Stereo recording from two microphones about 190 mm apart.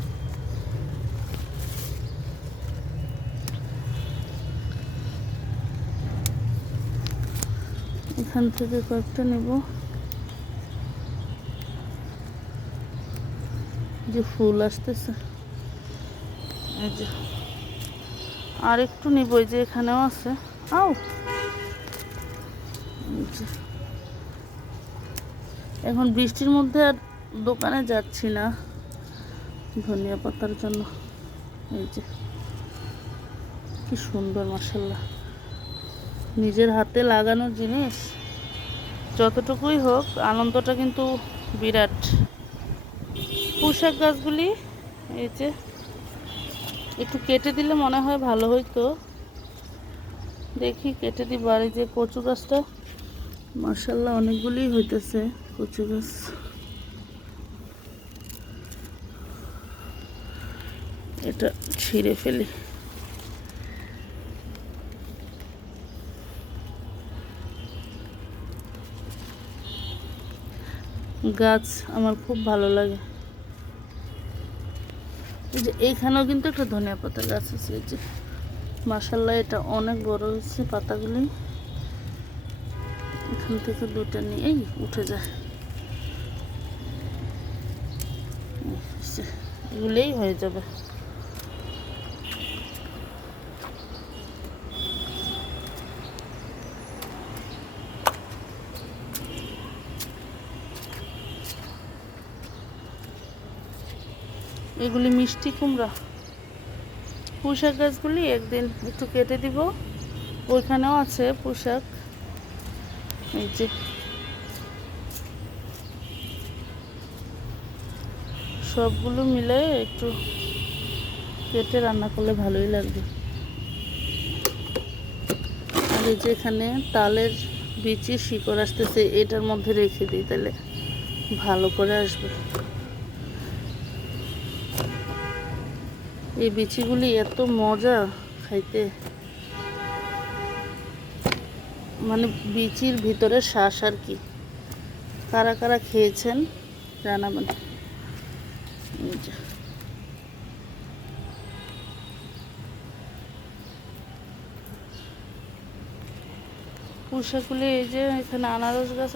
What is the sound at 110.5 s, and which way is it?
Speech, 5° right (ahead or behind).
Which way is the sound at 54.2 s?
Centre (ahead or behind).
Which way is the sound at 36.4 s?
15° right (ahead or behind).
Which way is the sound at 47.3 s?
5° right (ahead or behind).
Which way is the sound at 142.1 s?
15° right (ahead or behind).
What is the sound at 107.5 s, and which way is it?
Speech, centre (ahead or behind).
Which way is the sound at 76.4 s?
15° right (ahead or behind).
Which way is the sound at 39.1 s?
5° right (ahead or behind).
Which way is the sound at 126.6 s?
20° right (ahead or behind).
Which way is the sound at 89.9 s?
5° right (ahead or behind).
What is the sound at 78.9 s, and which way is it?
Speech, 15° right (ahead or behind).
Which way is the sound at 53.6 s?
10° right (ahead or behind).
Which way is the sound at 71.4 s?
Centre (ahead or behind).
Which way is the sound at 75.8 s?
20° left (ahead or behind).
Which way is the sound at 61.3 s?
5° left (ahead or behind).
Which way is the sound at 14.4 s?
15° right (ahead or behind).